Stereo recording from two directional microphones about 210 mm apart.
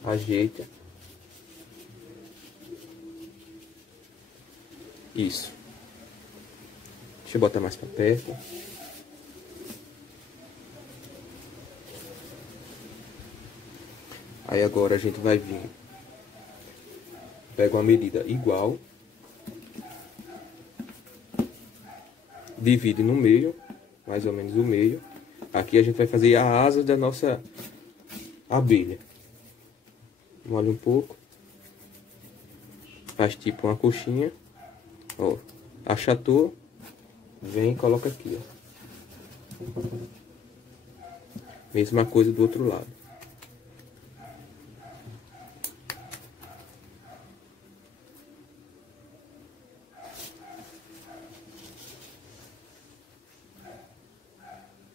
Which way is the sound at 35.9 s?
30° left (ahead or behind).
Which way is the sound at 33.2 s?
25° left (ahead or behind).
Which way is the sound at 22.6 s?
35° left (ahead or behind).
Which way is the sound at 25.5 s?
30° left (ahead or behind).